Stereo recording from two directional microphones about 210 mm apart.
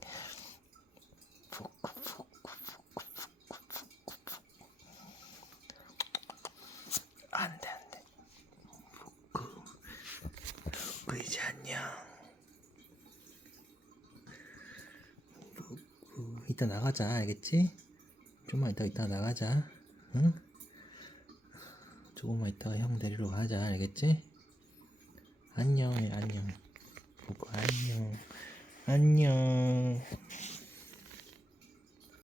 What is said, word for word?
안돼 안돼. 보이지 않냐? 이따 나가자, 알겠지? 좀만 이따 이따 나가자. 응? 조금만 이따가 형 데리러 가자, 알겠지? 안녕, 안녕. 보고 안녕, 안녕.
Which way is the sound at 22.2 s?
20° left (ahead or behind).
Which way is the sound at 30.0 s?
40° left (ahead or behind).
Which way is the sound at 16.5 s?
10° left (ahead or behind).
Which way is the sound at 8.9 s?
10° left (ahead or behind).